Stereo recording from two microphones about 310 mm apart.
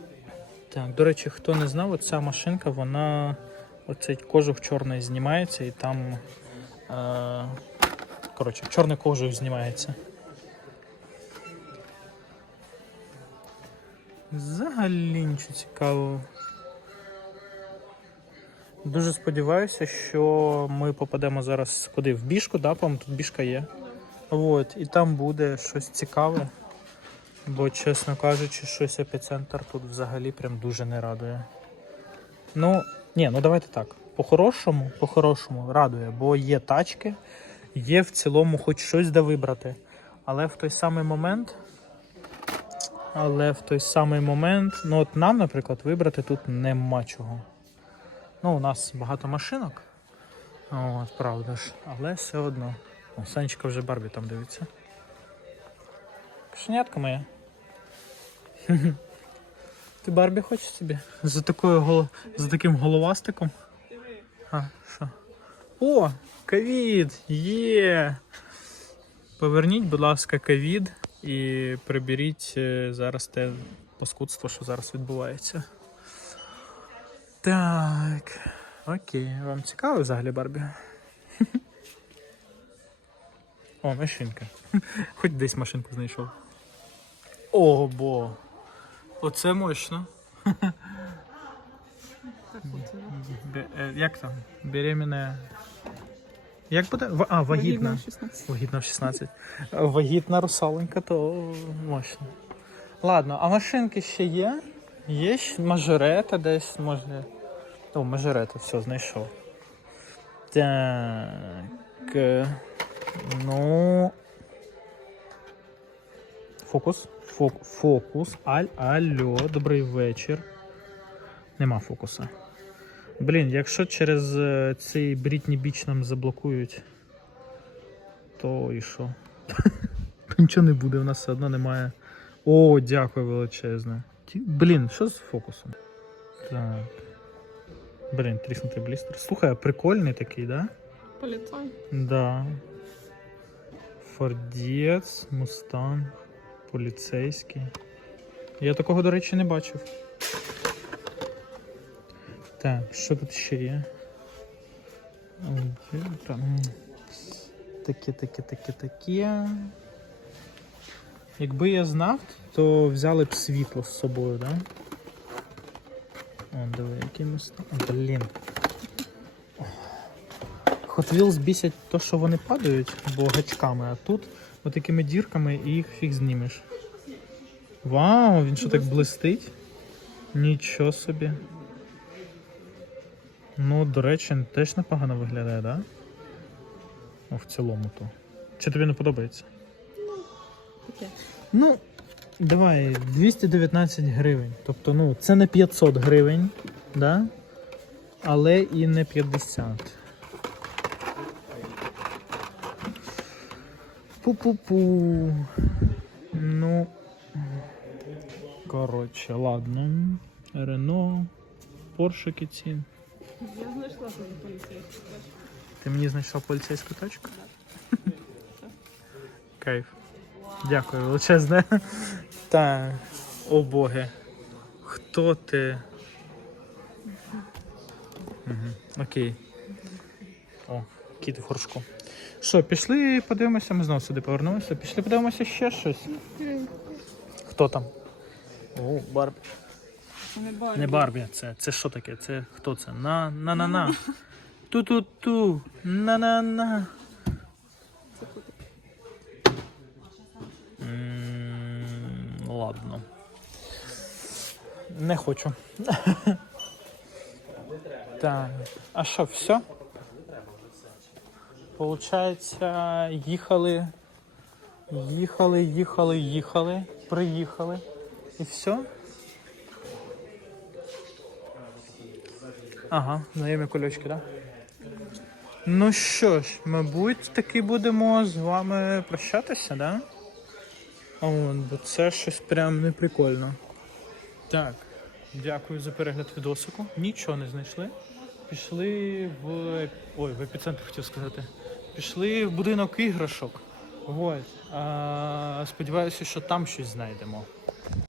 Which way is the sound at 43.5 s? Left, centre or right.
Centre.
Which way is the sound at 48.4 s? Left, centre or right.
Centre.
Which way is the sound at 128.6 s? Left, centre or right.
Centre.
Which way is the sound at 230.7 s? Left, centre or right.
Centre.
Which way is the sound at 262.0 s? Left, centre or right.
Centre.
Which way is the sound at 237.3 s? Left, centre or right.
Centre.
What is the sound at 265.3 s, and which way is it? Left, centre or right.
Speech, centre.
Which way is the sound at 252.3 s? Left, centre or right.
Centre.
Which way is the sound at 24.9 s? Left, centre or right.
Centre.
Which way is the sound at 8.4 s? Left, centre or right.
Centre.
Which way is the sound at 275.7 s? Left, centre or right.
Centre.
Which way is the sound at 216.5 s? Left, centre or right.
Centre.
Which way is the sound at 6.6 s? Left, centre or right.
Centre.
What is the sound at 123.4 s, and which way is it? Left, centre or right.
Speech, centre.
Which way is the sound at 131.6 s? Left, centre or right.
Left.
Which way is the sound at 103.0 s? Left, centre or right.
Centre.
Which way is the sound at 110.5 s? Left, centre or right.
Centre.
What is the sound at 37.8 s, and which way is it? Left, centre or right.
Speech, centre.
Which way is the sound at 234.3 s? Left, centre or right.
Centre.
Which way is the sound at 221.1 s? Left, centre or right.
Centre.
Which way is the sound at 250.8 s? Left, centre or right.
Centre.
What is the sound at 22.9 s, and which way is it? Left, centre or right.
A man's voice, centre.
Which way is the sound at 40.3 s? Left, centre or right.
Centre.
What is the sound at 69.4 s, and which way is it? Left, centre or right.
Speech, centre.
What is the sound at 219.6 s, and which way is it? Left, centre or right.
Speech, centre.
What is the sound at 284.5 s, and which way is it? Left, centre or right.
A man's voice, centre.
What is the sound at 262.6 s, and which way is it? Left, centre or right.
A man's voice, centre.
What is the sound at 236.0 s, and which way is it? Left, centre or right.
Speech, right.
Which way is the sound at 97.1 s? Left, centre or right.
Centre.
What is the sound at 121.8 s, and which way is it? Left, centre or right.
Speech, centre.